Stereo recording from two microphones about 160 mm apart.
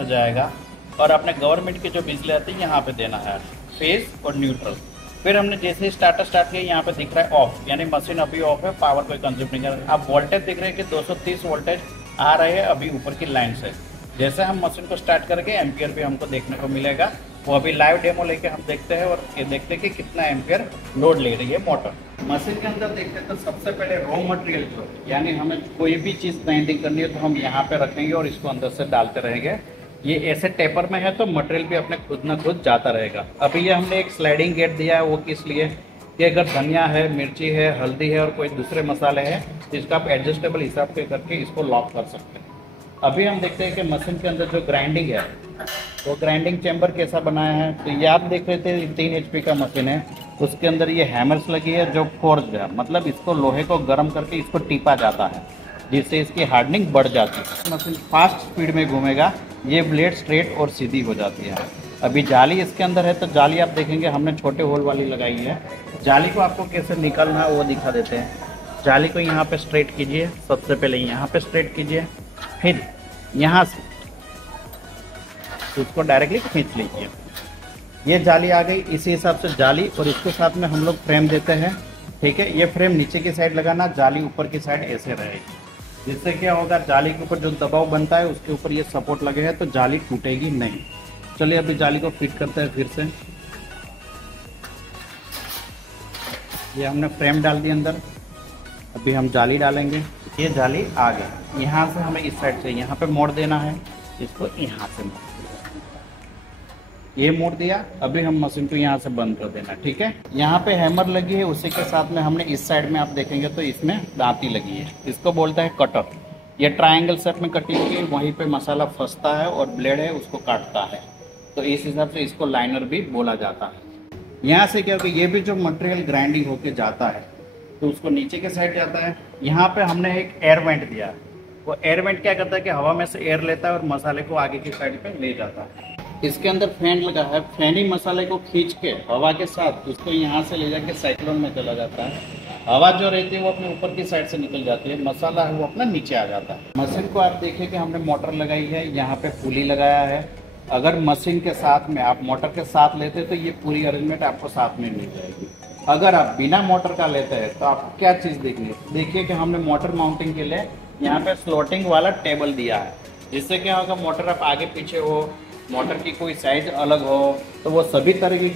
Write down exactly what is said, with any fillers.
जाएगा और अपने गवर्नमेंट के जो बिजली आती है यहाँ पे देना है फेज और न्यूट्रल। फिर हमने जैसे ही स्टार्टर स्टार्ट किया यहाँ पे दिख रहा है ऑफ, यानी मशीन अभी ऑफ है, पावर कोई कंज्यूम नहीं कर रहा। अब वोल्टेज दिख रहे हैं कि दो सौ तीस वोल्टेज आ रहे हैं अभी ऊपर की लाइन से। जैसे हम मशीन को स्टार्ट करके एम्पियर भी हमको देखने को मिलेगा, वो अभी लाइव डेमो लेके हम देखते हैं और देखते हैं कि कितना एम्पियर लोड ले रही है मोटर। मशीन के अंदर देखते हैं तो सबसे पहले रॉ मटेरियल जो यानी हमें कोई भी चीज़ ग्राइंडिंग करनी है तो हम यहाँ पे रखेंगे और इसको अंदर से डालते रहेंगे। ये ऐसे टेपर में है तो मटेरियल भी अपने खुद न खुद जाता रहेगा। अभी ये हमने एक स्लाइडिंग गेट दिया है, वो किस लिए कि अगर धनिया है, मिर्ची है, हल्दी है और कोई दूसरे मसाले हैं तो इसका आप एडजस्टेबल हिसाब के करके इसको लॉक कर सकते हैं। अभी हम देखते हैं कि मशीन के अंदर जो ग्राइंडिंग है वो ग्राइंडिंग चैम्बर कैसा बनाया है। तो ये आप देख रहे थे तीन एच पी का मशीन है, उसके अंदर ये हैमर्स लगी है जो फोर्ज है, मतलब इसको लोहे को गर्म करके इसको टीपा जाता है जिससे इसकी हार्डनिंग बढ़ जाती है। मशीन फास्ट स्पीड में घूमेगा, ये ब्लेड स्ट्रेट और सीधी हो जाती है। अभी जाली इसके अंदर है तो जाली आप देखेंगे हमने छोटे होल वाली लगाई है। जाली को आपको कैसे निकालना है वो दिखा देते हैं। जाली को यहाँ पे स्ट्रेट कीजिए, सबसे पहले यहाँ पे स्ट्रेट कीजिए, फिर यहाँ से इसको डायरेक्टली खींच लीजिए। ये जाली आ गई। इसी हिसाब से जाली और इसके साथ में हम लोग फ्रेम देते हैं, ठीक है। ये फ्रेम नीचे की साइड लगाना, जाली ऊपर की साइड ऐसे रहेगी, जिससे क्या होगा जाली के ऊपर जो दबाव बनता है उसके ऊपर ये सपोर्ट लगे हैं तो जाली टूटेगी नहीं। चलिए अभी जाली को फिट करते हैं फिर से। ये हमने फ्रेम डाल दी अंदर, अभी हम जाली डालेंगे। ये जाली आ गई, यहाँ से हमें इस साइड से यहाँ पे मोड़ देना है, इसको यहाँ से मोड़ ये मोड़ दिया। अभी हम मशीन को यहाँ से बंद कर देना, ठीक है। यहाँ पे हैमर लगी है, उसी के साथ में हमने इस साइड में आप देखेंगे तो इसमें दांती लगी है, इसको बोलता है कटर। ये ट्रायंगल शेप में कटिंग की, वहीं पे मसाला फंसता है और ब्लेड है उसको काटता है, तो इस हिसाब से इसको लाइनर भी बोला जाता है। यहाँ से क्या होगा, ये भी जो मटेरियल ग्राइंडिंग होके जाता है तो उसको नीचे के साइड जाता है। यहाँ पे हमने एक एयर वेंट दिया है, वो एयर वेंट क्या करता है कि हवा में से एयर लेता है और मसाले को आगे की साइड पे ले जाता है। इसके अंदर फैन लगा है, फैन ही मसाले को खींच के हवा के साथ उसको यहाँ से ले जाके साइक्लोन में चला जाता है। हवा जो रहती है वो अपने ऊपर की साइड से निकल जाती है, मसाला है वो अपना नीचे आ जाता है। मशीन को आप देखिए कि हमने मोटर लगाई है, यहाँ पे पुली लगाया है। अगर मशीन के साथ में आप मोटर के साथ लेते तो ये पूरी अरेंजमेंट आपको साथ में मिल जाएगी। अगर आप बिना मोटर का लेते हैं तो आपको क्या चीज़ देखनी, देखिए कि हमने मोटर माउंटिंग के लिए यहाँ पे स्लोटिंग वाला टेबल दिया है, जिससे क्या होगा मोटर आप आगे पीछे हो, मोटर की कोई साइज अलग हो तो वो सभी तरह की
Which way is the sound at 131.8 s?
Centre (ahead or behind).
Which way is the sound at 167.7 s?
15° right (ahead or behind).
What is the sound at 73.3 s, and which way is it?
Speech, centre (ahead or behind).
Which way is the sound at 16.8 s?
50° left (ahead or behind).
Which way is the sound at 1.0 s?
50° left (ahead or behind).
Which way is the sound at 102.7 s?
Centre (ahead or behind).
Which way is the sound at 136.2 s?
25° right (ahead or behind).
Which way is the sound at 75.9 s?
10° right (ahead or behind).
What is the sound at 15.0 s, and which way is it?
Speech, 45° left (ahead or behind).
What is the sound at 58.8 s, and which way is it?
Speech, 5° right (ahead or behind).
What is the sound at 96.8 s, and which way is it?
A man's voice, 15° right (ahead or behind).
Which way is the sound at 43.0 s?
20° right (ahead or behind).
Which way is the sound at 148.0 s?
15° right (ahead or behind).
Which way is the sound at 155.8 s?
20° right (ahead or behind).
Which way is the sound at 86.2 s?
20° right (ahead or behind).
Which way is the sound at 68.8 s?
15° right (ahead or behind).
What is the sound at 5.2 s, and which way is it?
Speech, 50° left (ahead or behind).